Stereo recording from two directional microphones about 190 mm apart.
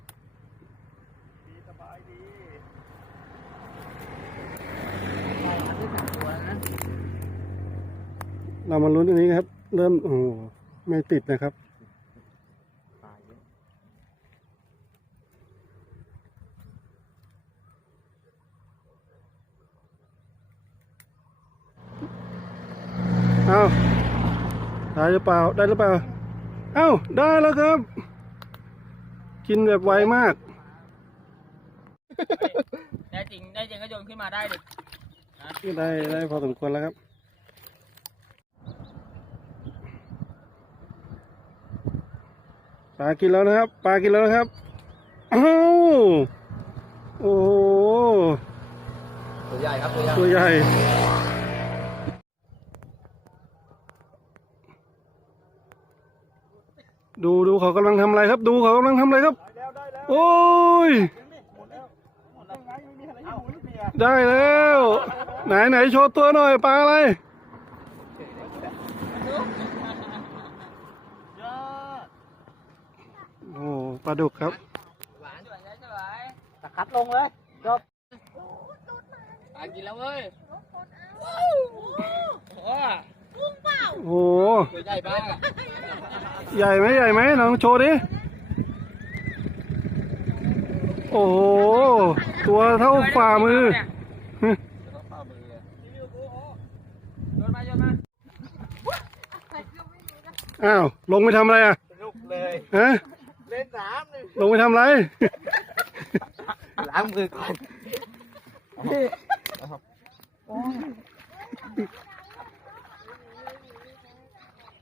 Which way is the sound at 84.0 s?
5° right (ahead or behind).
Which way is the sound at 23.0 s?
55° right (ahead or behind).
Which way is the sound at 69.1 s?
55° right (ahead or behind).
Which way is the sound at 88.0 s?
75° right (ahead or behind).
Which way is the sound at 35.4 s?
5° right (ahead or behind).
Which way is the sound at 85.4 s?
70° right (ahead or behind).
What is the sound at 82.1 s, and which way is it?
Run, 70° right (ahead or behind).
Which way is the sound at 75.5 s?
25° right (ahead or behind).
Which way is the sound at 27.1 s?
5° right (ahead or behind).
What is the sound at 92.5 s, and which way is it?
Speech, 5° right (ahead or behind).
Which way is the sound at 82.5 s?
60° right (ahead or behind).